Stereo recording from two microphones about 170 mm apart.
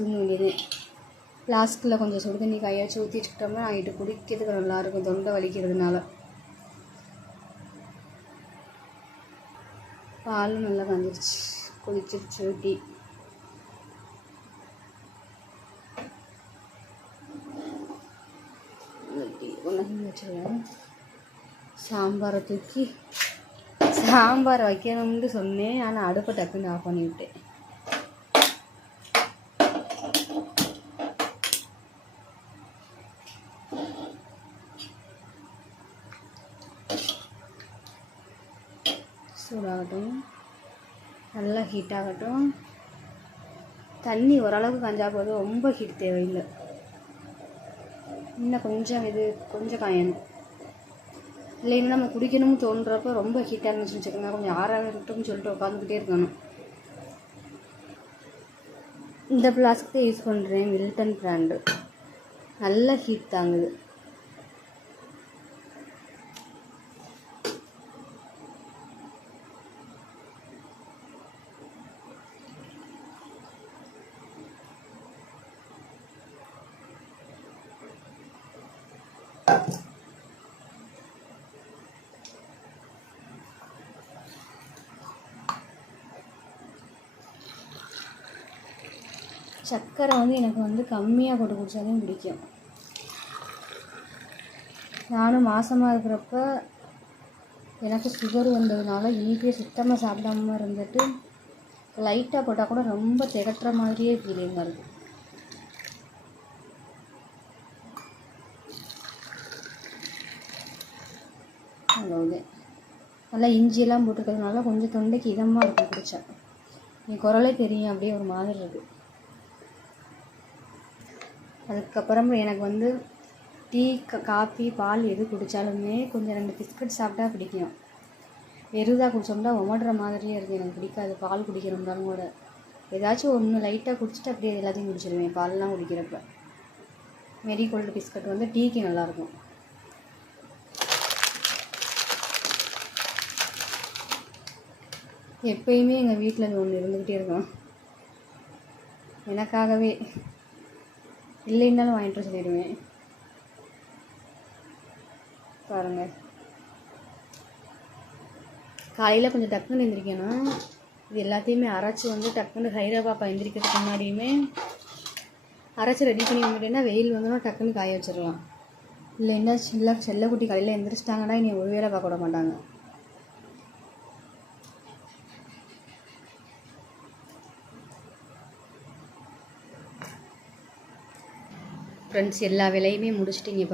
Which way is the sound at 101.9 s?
20° left (ahead or behind).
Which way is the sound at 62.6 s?
15° left (ahead or behind).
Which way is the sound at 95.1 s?
15° left (ahead or behind).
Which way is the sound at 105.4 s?
15° right (ahead or behind).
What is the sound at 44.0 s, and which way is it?
A woman's voice, 15° left (ahead or behind).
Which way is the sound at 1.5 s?
20° left (ahead or behind).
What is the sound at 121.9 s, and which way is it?
A woman's voice, 15° left (ahead or behind).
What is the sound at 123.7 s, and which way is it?
A woman's voice, 20° left (ahead or behind).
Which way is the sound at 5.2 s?
20° left (ahead or behind).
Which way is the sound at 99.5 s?
20° left (ahead or behind).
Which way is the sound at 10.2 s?
20° left (ahead or behind).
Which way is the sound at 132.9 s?
25° left (ahead or behind).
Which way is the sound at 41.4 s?
15° left (ahead or behind).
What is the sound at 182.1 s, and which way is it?
A woman's voice, 5° right (ahead or behind).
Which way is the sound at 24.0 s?
15° left (ahead or behind).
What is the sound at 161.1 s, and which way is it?
A woman's voice, 15° left (ahead or behind).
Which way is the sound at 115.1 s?
20° left (ahead or behind).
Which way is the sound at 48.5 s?
15° left (ahead or behind).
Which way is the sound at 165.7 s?
15° left (ahead or behind).